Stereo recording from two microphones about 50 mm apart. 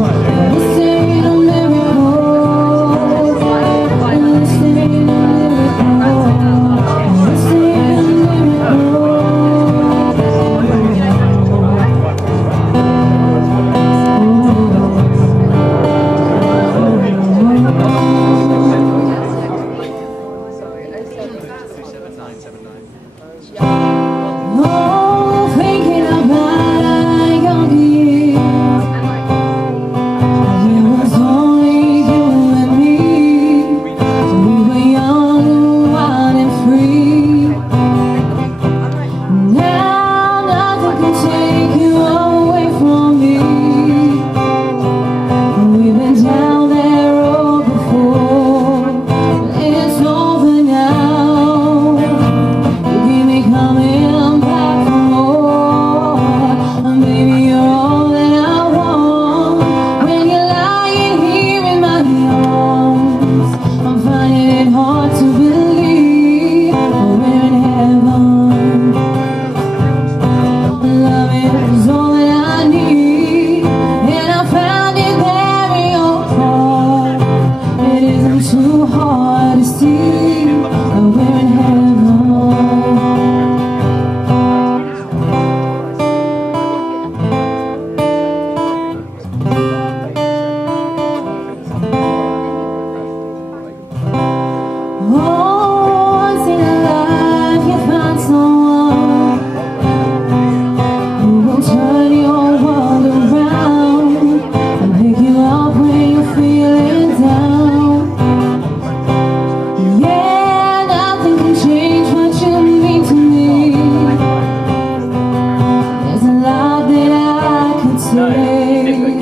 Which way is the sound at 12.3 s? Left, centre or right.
Centre.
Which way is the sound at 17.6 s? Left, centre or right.
Centre.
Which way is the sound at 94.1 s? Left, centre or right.
Centre.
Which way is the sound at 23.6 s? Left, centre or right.
Centre.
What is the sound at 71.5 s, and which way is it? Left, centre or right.
Music, centre.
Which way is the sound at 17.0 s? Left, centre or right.
Centre.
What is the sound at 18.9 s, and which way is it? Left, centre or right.
Music, centre.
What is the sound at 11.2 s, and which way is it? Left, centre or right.
Music, centre.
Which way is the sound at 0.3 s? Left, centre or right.
Centre.